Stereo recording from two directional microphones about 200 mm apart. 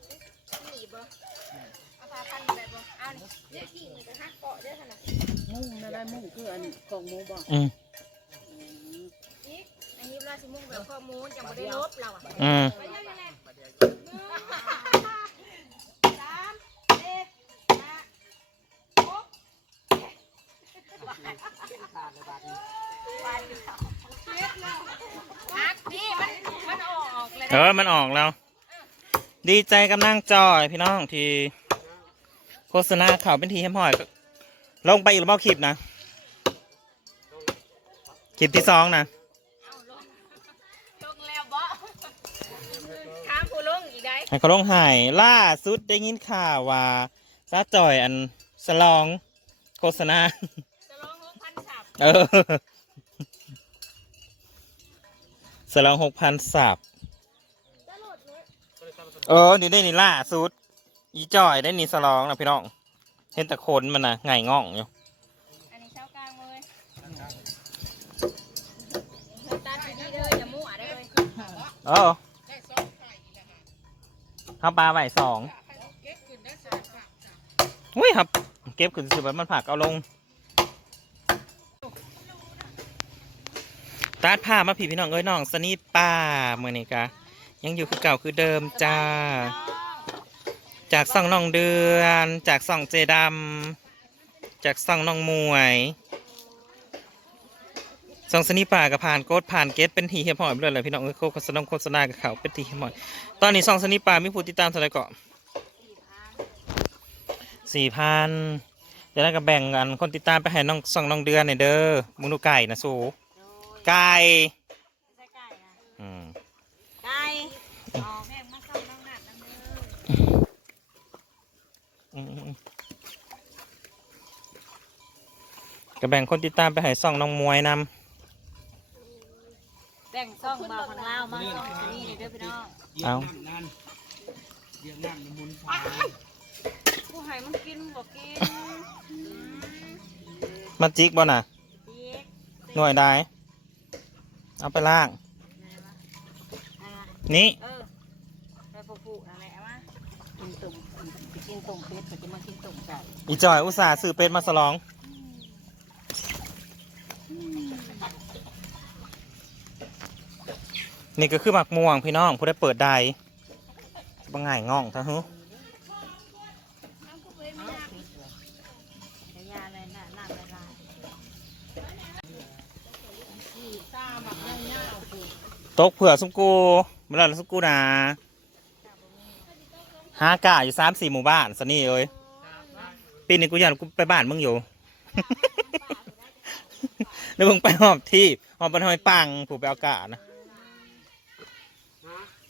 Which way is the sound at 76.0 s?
45° left (ahead or behind).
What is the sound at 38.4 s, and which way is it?
Speech, 15° left (ahead or behind).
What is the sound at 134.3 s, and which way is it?
Water, 45° right (ahead or behind).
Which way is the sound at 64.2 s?
10° left (ahead or behind).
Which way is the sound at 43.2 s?
10° left (ahead or behind).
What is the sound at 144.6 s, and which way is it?
Speech, 20° left (ahead or behind).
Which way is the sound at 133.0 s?
20° left (ahead or behind).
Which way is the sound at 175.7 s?
20° left (ahead or behind).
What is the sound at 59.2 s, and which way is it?
Speech, 20° left (ahead or behind).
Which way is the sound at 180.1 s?
5° left (ahead or behind).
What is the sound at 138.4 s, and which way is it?
Music, 15° left (ahead or behind).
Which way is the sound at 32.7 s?
15° right (ahead or behind).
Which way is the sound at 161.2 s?
10° left (ahead or behind).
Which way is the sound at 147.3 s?
40° left (ahead or behind).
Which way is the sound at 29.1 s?
15° left (ahead or behind).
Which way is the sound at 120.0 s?
35° left (ahead or behind).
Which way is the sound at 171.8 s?
55° right (ahead or behind).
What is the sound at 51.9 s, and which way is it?
Speech, 30° left (ahead or behind).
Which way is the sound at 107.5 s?
5° left (ahead or behind).